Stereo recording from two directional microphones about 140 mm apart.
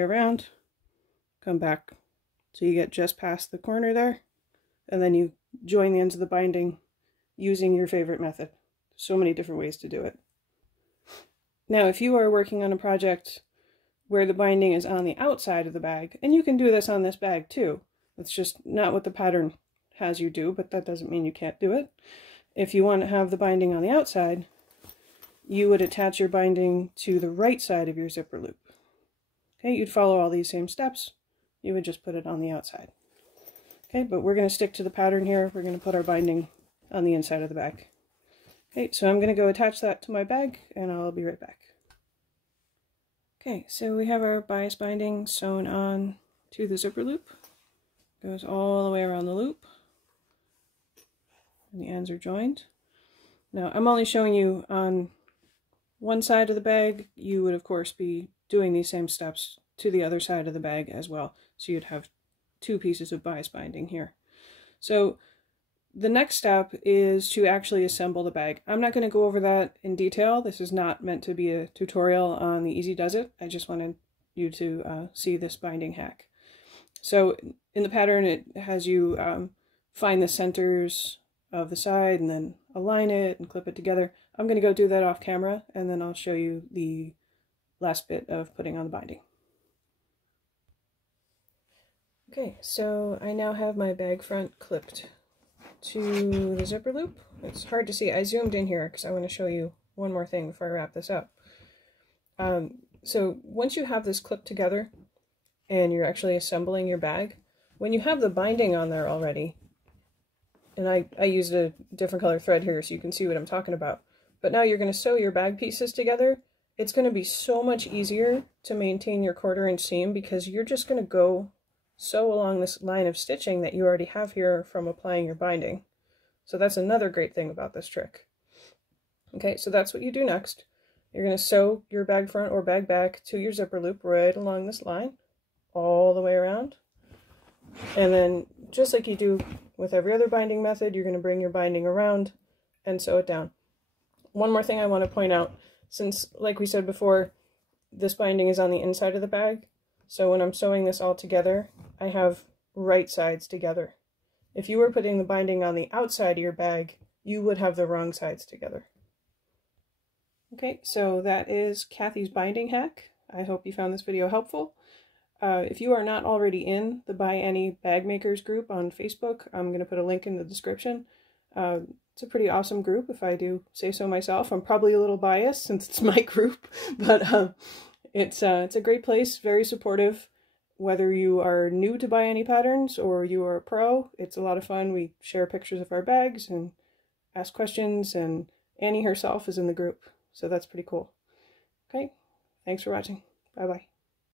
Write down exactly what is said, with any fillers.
around, come back. So you get just past the corner there, and then you join the ends of the binding using your favorite method. So many different ways to do it. Now, if you are working on a project where the binding is on the outside of the bag, and you can do this on this bag too, it's just not what the pattern has you do, but that doesn't mean you can't do it. If you want to have the binding on the outside, you would attach your binding to the right side of your zipper loop. Okay, you'd follow all these same steps. You would just put it on the outside. Okay, but we're going to stick to the pattern here. We're going to put our binding on the inside of the bag. Okay, so I'm going to go attach that to my bag, and I'll be right back. Okay, so we have our bias binding sewn on to the zipper loop. Goes all the way around the loop. And the ends are joined. Now, I'm only showing you on one side of the bag. You would, of course, be doing these same steps to the other side of the bag as well. So you'd have two pieces of bias binding here. So the next step is to actually assemble the bag. I'm not going to go over that in detail. This is not meant to be a tutorial on the Easy Does It. I just wanted you to uh, see this binding hack. So in the pattern, it has you um, find the centers of the side and then align it and clip it together. I'm going to go do that off camera, and then I'll show you the last bit of putting on the binding. Okay, so I now have my bag front clipped to the zipper loop. It's hard to see. I zoomed in here because I want to show you one more thing before I wrap this up. Um, so once you have this clipped together and you're actually assembling your bag, when you have the binding on there already, and I, I used a different color thread here so you can see what I'm talking about, but now you're going to sew your bag pieces together. It's going to be so much easier to maintain your quarter inch seam because you're just going to go sew along this line of stitching that you already have here from applying your binding. So that's another great thing about this trick. Okay, so that's what you do next. You're going to sew your bag front or bag back to your zipper loop right along this line, all the way around. And then, just like you do with every other binding method, you're going to bring your binding around and sew it down. One more thing I want to point out, since, like we said before, this binding is on the inside of the bag, so when I'm sewing this all together, I have right sides together. If you were putting the binding on the outside of your bag, you would have the wrong sides together. Okay, so that is Kathy's binding hack. I hope you found this video helpful. Uh, if you are not already in the Buy Any Bag Makers group on Facebook, I'm going to put a link in the description. Uh, it's a pretty awesome group, if I do say so myself. I'm probably a little biased since it's my group, but uh, it's, uh, it's a great place, very supportive. Whether you are new to Buy Any Patterns or you are a pro, it's a lot of fun. We share pictures of our bags and ask questions, and Annie herself is in the group, so that's pretty cool. Okay, thanks for watching. Bye-bye.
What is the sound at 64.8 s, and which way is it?
Speech, 50° left (ahead or behind).